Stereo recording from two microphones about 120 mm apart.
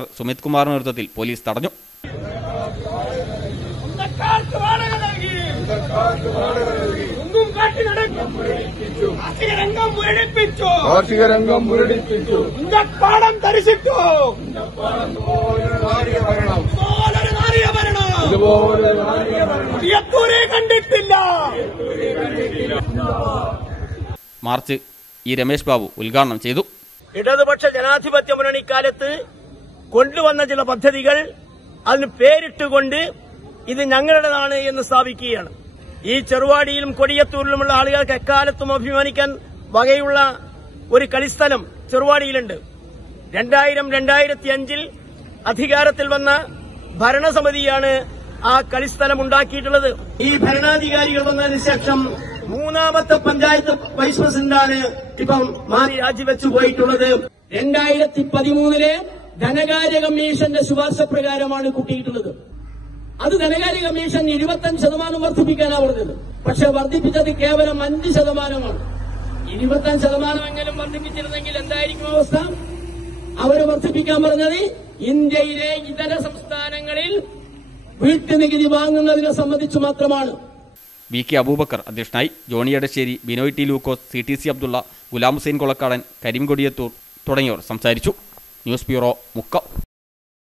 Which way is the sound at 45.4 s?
15° left (ahead or behind).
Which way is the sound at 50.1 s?
70° left (ahead or behind).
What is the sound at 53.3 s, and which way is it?
A man's voice, 65° left (ahead or behind).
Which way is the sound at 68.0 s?
60° left (ahead or behind).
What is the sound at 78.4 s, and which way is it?
A man's voice, 65° left (ahead or behind).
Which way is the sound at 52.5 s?
15° left (ahead or behind).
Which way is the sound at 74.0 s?
65° left (ahead or behind).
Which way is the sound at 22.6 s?
55° left (ahead or behind).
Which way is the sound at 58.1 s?
65° left (ahead or behind).